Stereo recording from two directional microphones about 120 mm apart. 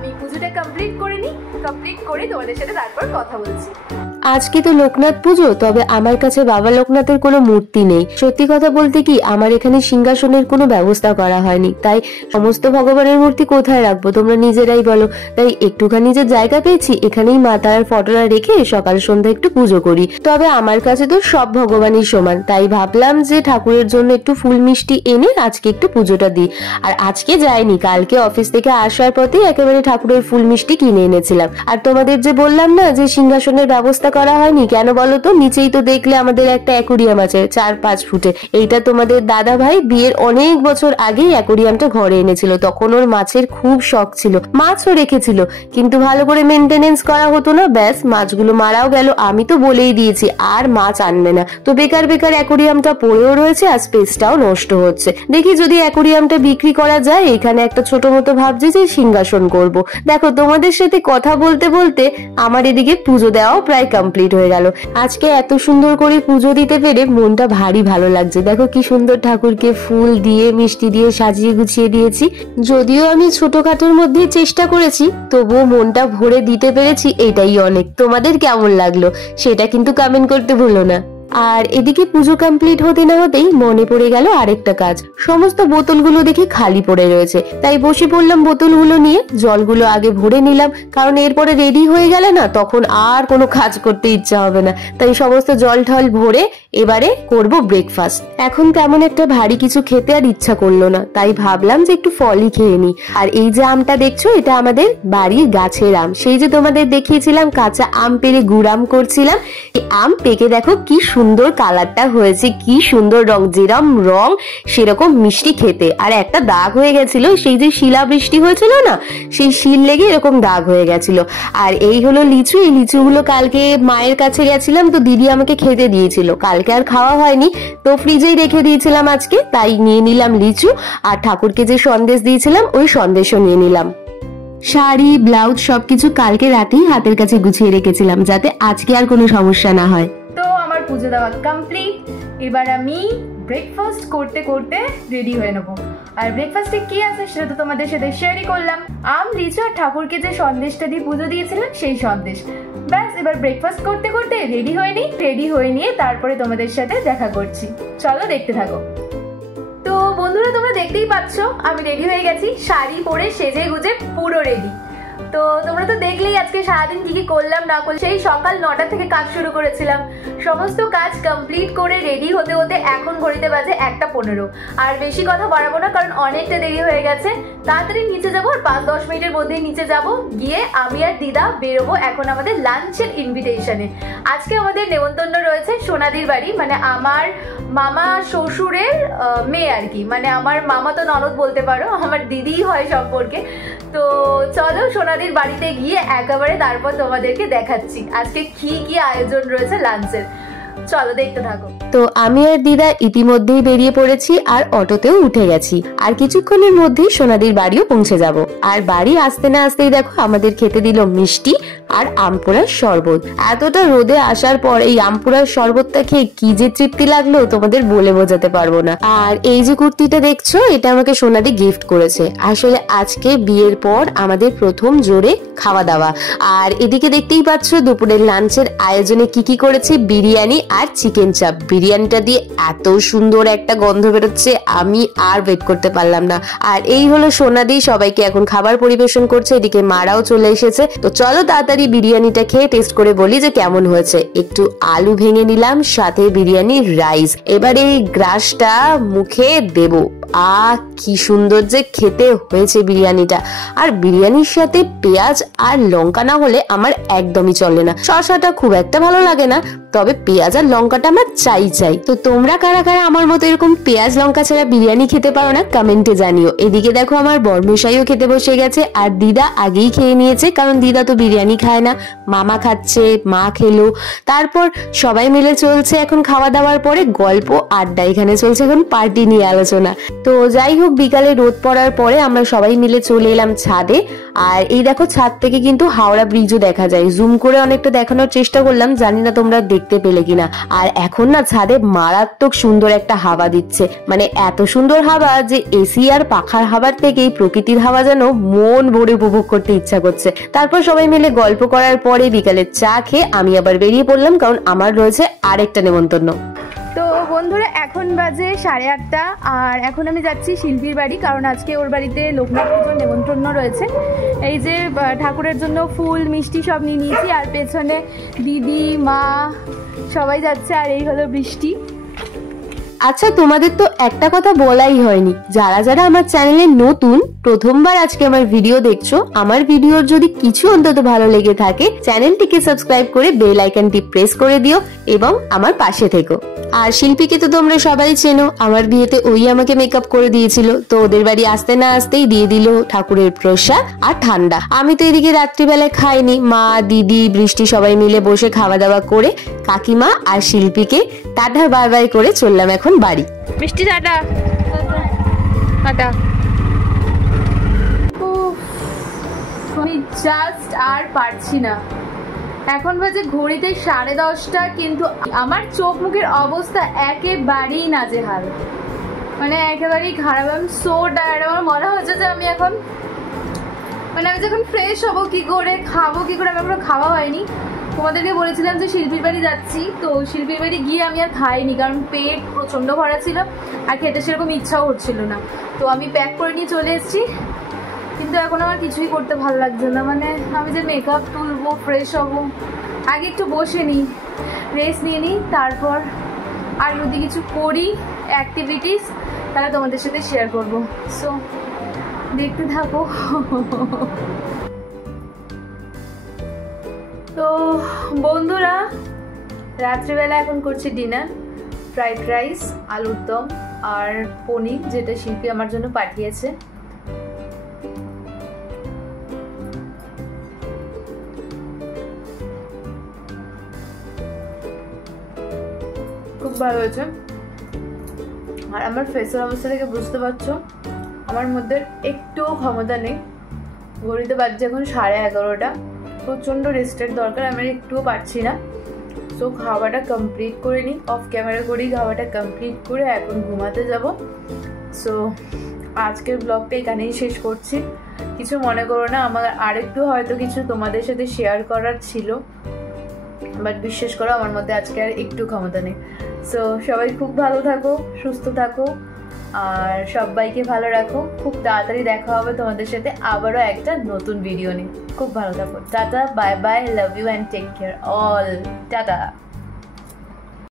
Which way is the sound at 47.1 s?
20° left (ahead or behind).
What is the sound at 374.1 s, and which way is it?
A woman's voice, 35° left (ahead or behind).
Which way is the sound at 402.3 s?
25° left (ahead or behind).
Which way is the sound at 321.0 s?
5° left (ahead or behind).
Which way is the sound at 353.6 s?
5° right (ahead or behind).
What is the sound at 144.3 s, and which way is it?
A woman's voice, 20° left (ahead or behind).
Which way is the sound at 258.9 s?
30° left (ahead or behind).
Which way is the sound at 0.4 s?
25° right (ahead or behind).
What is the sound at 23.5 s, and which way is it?
Speech, 25° left (ahead or behind).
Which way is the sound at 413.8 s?
15° right (ahead or behind).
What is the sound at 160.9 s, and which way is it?
A woman's voice, 25° right (ahead or behind).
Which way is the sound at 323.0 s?
30° left (ahead or behind).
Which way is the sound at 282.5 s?
30° left (ahead or behind).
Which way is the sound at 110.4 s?
20° left (ahead or behind).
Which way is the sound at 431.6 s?
15° right (ahead or behind).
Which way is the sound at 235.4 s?
25° left (ahead or behind).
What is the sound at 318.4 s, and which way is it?
Music, 35° left (ahead or behind).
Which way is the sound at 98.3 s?
45° left (ahead or behind).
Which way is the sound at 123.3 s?
45° left (ahead or behind).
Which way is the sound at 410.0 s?
15° right (ahead or behind).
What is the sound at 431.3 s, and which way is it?
Speech, centre (ahead or behind).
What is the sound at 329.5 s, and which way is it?
A woman's voice, 25° left (ahead or behind).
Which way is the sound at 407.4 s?
20° right (ahead or behind).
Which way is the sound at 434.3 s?
25° right (ahead or behind).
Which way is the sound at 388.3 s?
25° left (ahead or behind).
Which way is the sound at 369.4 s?
30° left (ahead or behind).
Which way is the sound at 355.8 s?
Centre (ahead or behind).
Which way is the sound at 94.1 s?
35° left (ahead or behind).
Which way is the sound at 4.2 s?
40° left (ahead or behind).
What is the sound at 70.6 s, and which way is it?
A woman's voice, 30° left (ahead or behind).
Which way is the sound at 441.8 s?
Centre (ahead or behind).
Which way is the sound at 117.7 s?
15° left (ahead or behind).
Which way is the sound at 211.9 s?
40° left (ahead or behind).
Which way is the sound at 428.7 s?
20° right (ahead or behind).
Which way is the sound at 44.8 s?
25° left (ahead or behind).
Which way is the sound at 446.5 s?
20° right (ahead or behind).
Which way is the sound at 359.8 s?
30° left (ahead or behind).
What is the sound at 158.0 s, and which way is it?
A woman's voice, 15° left (ahead or behind).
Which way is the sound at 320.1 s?
25° left (ahead or behind).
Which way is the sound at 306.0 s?
25° left (ahead or behind).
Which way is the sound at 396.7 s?
25° left (ahead or behind).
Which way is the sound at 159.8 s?
25° right (ahead or behind).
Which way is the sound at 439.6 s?
15° right (ahead or behind).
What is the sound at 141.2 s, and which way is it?
A woman's voice, 20° left (ahead or behind).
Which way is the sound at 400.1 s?
25° left (ahead or behind).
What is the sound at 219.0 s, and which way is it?
Speech, 50° left (ahead or behind).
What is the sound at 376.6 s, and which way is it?
A woman's voice, 25° left (ahead or behind).